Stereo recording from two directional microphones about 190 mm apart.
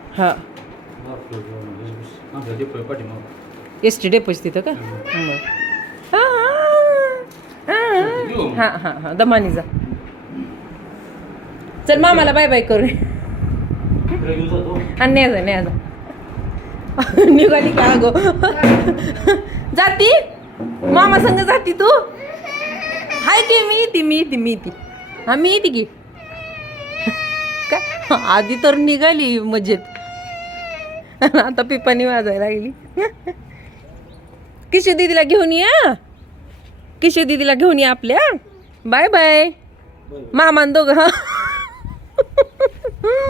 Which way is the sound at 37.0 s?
35° right (ahead or behind).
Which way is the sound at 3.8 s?
45° right (ahead or behind).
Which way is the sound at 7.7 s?
10° right (ahead or behind).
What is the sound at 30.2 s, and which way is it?
Baby cry, 5° right (ahead or behind).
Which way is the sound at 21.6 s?
20° right (ahead or behind).